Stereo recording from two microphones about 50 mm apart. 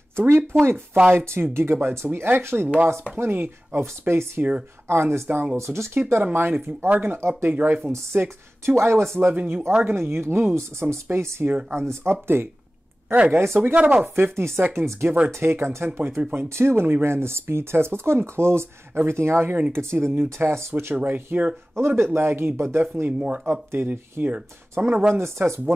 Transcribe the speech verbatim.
three point five two gigabytes. So we actually lost plenty of space here on this download. So just keep that in mind. If you are going to update your iPhone six to i O S eleven, you are going to lose some space here on this update. All right, guys, so we got about fifty seconds, give or take, on ten point three point two when we ran the speed test. Let's go ahead and close everything out here, and you can see the new task switcher right here. A little bit laggy, but definitely more updated here. So I'm going to run this test one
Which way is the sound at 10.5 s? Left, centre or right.
Right.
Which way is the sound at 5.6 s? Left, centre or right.
Right.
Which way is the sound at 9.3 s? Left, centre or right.
Right.